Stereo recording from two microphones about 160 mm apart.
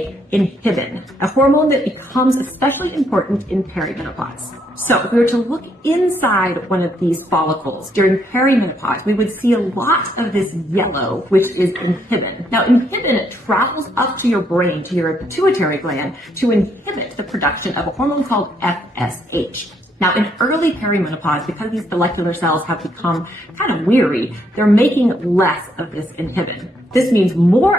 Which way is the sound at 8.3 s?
15° left (ahead or behind).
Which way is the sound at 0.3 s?
Centre (ahead or behind).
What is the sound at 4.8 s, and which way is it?
Speech, 10° left (ahead or behind).